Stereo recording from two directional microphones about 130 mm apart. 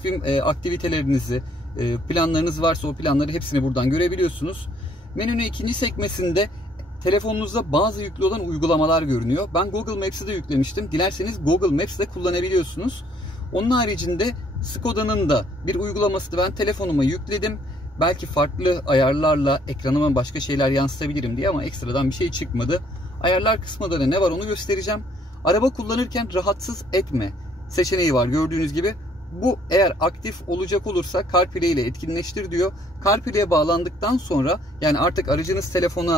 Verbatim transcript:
Tüm e, aktivitelerinizi, e, planlarınız varsa o planları hepsini buradan görebiliyorsunuz. Menünün ikinci sekmesinde telefonunuzda bazı yüklü olan uygulamalar görünüyor. Ben Google Maps'i de yüklemiştim. Dilerseniz Google Maps de kullanabiliyorsunuz. Onun haricinde Skoda'nın da bir uygulamasını ben telefonuma yükledim. Belki farklı ayarlarla ekranıma başka şeyler yansıtabilirim diye ama ekstradan bir şey çıkmadı. Ayarlar kısmında da ne var onu göstereceğim. Araba kullanırken rahatsız etme seçeneği var gördüğünüz gibi. Bu eğer aktif olacak olursa CarPlay ile etkinleştir diyor. CarPlay'e bağlandıktan sonra yani artık aracınız telefona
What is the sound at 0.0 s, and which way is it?
A man's voice, 40° left (ahead or behind).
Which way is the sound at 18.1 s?
35° left (ahead or behind).